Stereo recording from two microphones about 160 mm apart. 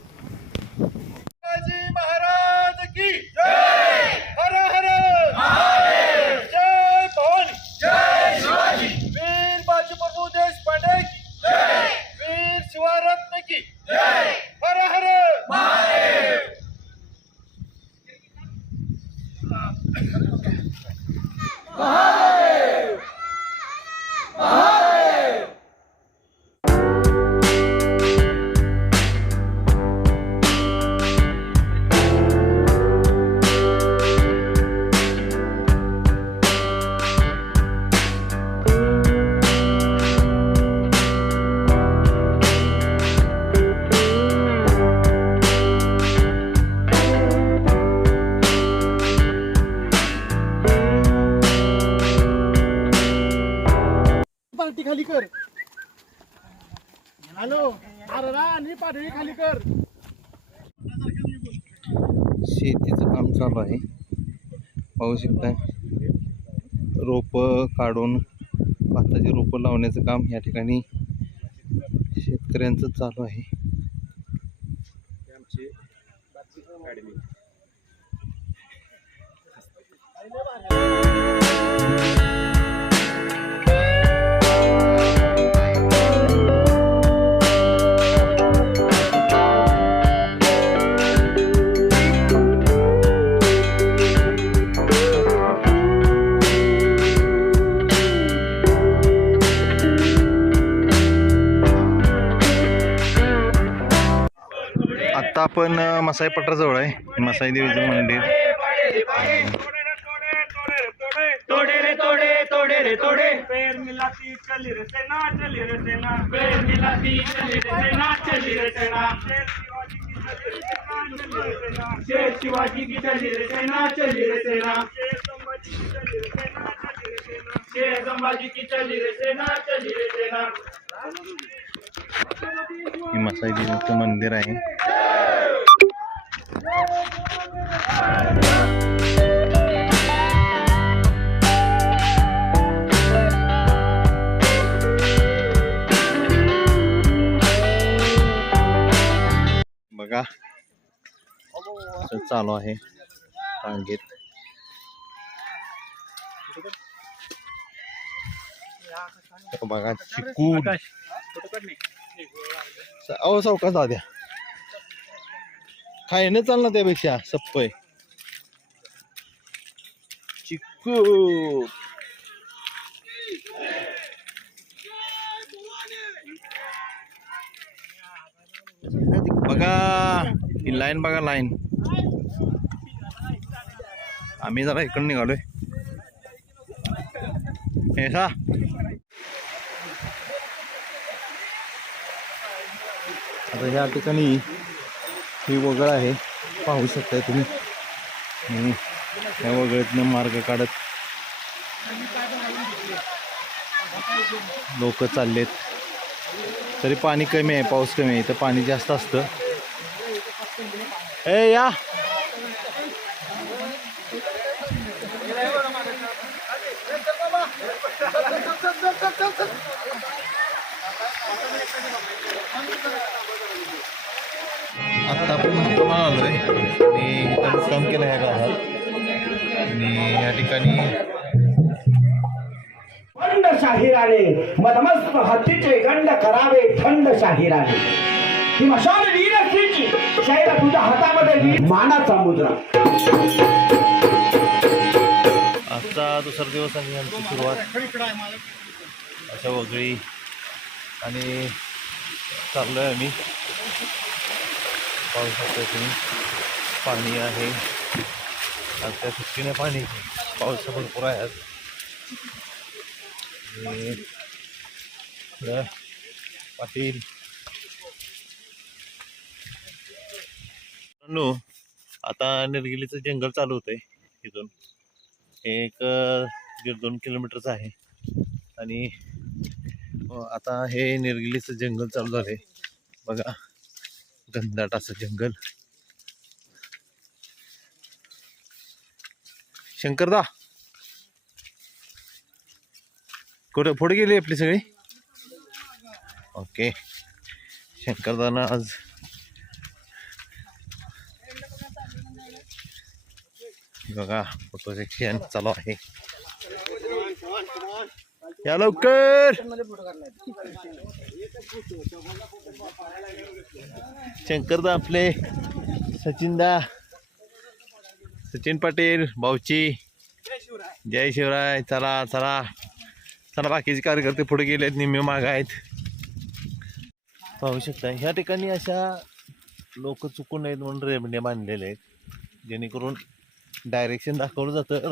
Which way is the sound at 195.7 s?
15° left (ahead or behind).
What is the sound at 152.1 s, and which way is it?
Speech, 5° left (ahead or behind).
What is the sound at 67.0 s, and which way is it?
Speech, 10° left (ahead or behind).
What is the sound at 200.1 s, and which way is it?
Speech, 5° left (ahead or behind).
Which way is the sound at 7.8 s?
5° left (ahead or behind).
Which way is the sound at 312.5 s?
90° left.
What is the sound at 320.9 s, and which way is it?
Speech, 10° left (ahead or behind).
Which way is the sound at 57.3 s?
65° left (ahead or behind).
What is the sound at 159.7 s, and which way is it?
Speech, 35° left (ahead or behind).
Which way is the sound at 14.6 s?
55° right (ahead or behind).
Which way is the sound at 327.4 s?
10° right (ahead or behind).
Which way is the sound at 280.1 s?
Centre (ahead or behind).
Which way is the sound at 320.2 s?
15° left (ahead or behind).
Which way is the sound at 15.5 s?
15° right (ahead or behind).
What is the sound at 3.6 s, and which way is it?
Crowd, 10° right (ahead or behind).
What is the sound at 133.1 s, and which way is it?
Chant, 25° left (ahead or behind).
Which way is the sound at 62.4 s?
Centre (ahead or behind).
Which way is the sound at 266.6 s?
25° right (ahead or behind).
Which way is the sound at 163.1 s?
35° left (ahead or behind).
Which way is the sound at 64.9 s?
5° left (ahead or behind).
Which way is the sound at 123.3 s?
20° left (ahead or behind).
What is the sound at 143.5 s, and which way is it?
Music, centre (ahead or behind).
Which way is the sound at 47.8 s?
Centre (ahead or behind).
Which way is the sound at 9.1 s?
30° right (ahead or behind).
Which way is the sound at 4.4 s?
55° right (ahead or behind).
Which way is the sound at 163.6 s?
20° left (ahead or behind).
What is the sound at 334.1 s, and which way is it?
Speech, 25° right (ahead or behind).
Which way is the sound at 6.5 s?
50° right (ahead or behind).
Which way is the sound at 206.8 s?
Centre (ahead or behind).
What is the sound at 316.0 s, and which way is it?
Speech, 30° left (ahead or behind).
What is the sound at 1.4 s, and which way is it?
Chant, 90° right.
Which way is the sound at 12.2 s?
45° right (ahead or behind).